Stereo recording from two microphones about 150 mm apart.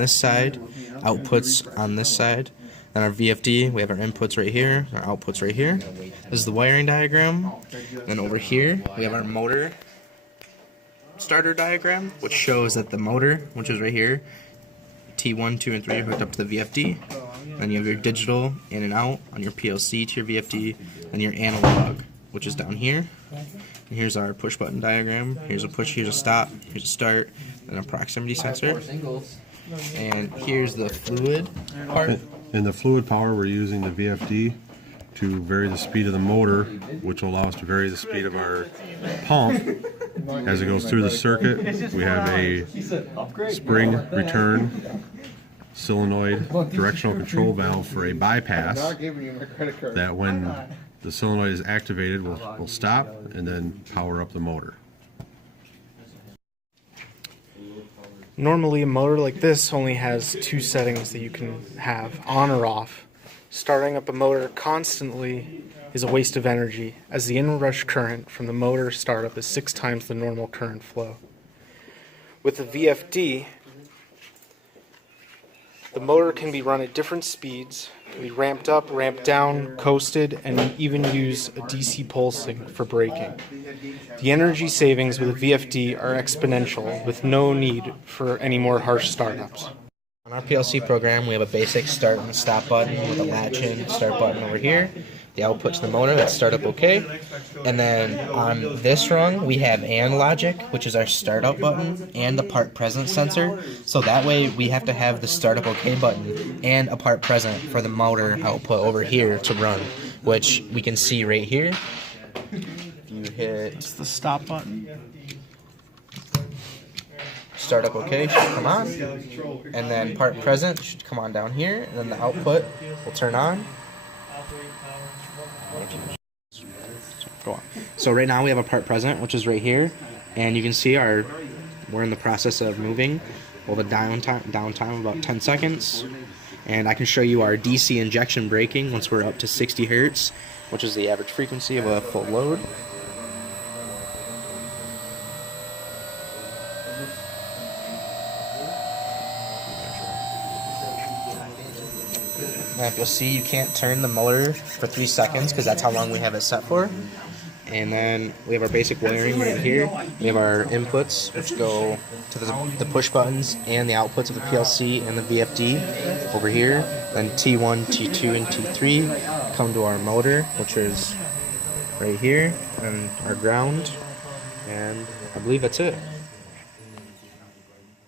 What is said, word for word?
this side, outputs on this side. Then our V F D, we have our inputs right here, our outputs right here. This is the wiring diagram. Then over here, we have our motor starter diagram, which shows that the motor, which is right here, T one, two, and three are hooked up to the V F D. Then you have your digital in and out on your P L C to your V F D, and your analog, which is down here. And here's our push button diagram. Here's a push, here's a stop, here's a start, and a proximity sensor. And here's the fluid part. In the fluid power, we're using the V F D to vary the speed of the motor, which will allow us to vary the speed of our pump as it goes through the circuit. We have a spring return solenoid directional control valve for a bypass that when the solenoid is activated will, will stop and then power up the motor. Normally a motor like this only has two settings that you can have, on or off. Starting up a motor constantly is a waste of energy, as the inrush current from the motor startup is six times the normal current flow. With the V F D, the motor can be run at different speeds, can be ramped up, ramped down, coasted, and even use a D C pulsing for braking. The energy savings with a V F D are exponential, with no need for any more harsh startups. On our P L C program, we have a basic start and stop button with a latch-in start button over here. The output to the motor, that's startup okay. And then on this rung, we have AND logic, which is our startup button, and the part present sensor. So that way we have to have the startup okay button and a part present for the motor output over here to run, which we can see right here. If you hit it's the stop button, startup okay should come on, and then part present should come on down here, and then the output will turn on. Go on. So right now we have a part present, which is right here, and you can see our we're in the process of moving. We'll have a downtime downtime of about ten seconds, and I can show you our D C injection braking once we're up to sixty hertz, which is the average frequency of a full load. And if you'll see, you can't turn the motor for three seconds because that's how long we have it set for. And then we have our basic wiring right here. We have our inputs, which go to the, the push buttons and the outputs of the P L C and the V F D over here. Then T one, T two, and T three come to our motor, which is right here, and our ground. And I believe that's it.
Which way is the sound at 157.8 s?
55° right (ahead or behind).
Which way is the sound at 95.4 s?
40° right (ahead or behind).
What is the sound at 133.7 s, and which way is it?
Speech, 65° right (ahead or behind).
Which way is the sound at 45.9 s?
90° right.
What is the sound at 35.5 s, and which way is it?
Speech, 90° right.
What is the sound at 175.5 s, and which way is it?
Speech, 45° right (ahead or behind).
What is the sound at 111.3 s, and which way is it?
Speech, 40° right (ahead or behind).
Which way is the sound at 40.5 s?
90° right.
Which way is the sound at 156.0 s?
25° right (ahead or behind).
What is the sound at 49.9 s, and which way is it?
Speech, 90° right.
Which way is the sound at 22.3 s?
55° left (ahead or behind).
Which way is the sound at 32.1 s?
90° right.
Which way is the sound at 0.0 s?
55° left (ahead or behind).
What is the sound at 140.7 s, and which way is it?
Speech, 35° right (ahead or behind).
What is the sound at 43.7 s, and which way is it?
Speech, 90° right.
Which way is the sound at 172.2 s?
80° right.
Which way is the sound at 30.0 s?
70° left (ahead or behind).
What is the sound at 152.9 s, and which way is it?
Speech, 20° right (ahead or behind).